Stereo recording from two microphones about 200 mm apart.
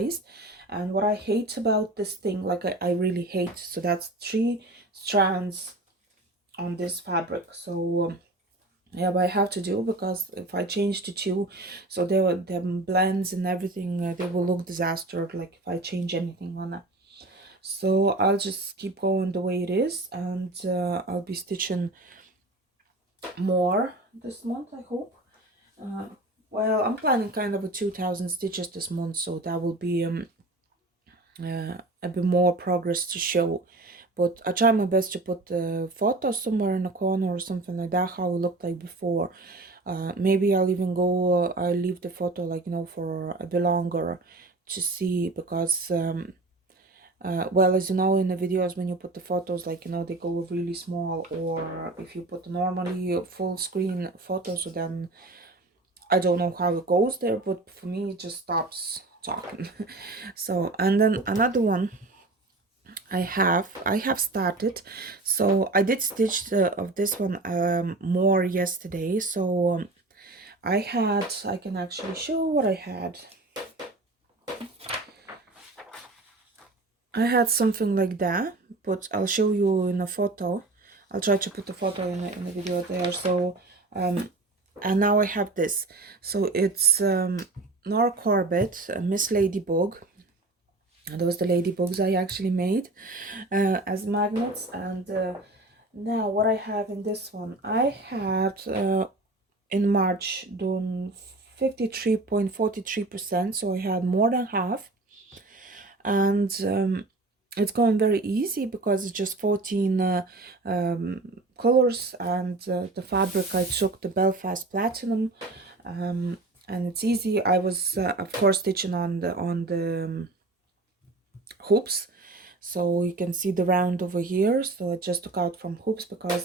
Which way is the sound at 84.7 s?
45° right (ahead or behind).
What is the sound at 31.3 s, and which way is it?
Speech, 50° right (ahead or behind).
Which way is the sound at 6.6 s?
55° right (ahead or behind).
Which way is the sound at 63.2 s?
45° right (ahead or behind).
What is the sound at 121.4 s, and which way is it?
Speech, 50° right (ahead or behind).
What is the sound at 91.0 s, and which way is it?
Speech, 50° right (ahead or behind).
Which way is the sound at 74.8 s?
30° right (ahead or behind).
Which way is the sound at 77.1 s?
50° right (ahead or behind).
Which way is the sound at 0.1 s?
55° right (ahead or behind).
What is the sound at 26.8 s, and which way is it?
Speech, 50° right (ahead or behind).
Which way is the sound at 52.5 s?
55° right (ahead or behind).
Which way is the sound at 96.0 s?
55° right (ahead or behind).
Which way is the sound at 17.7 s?
55° right (ahead or behind).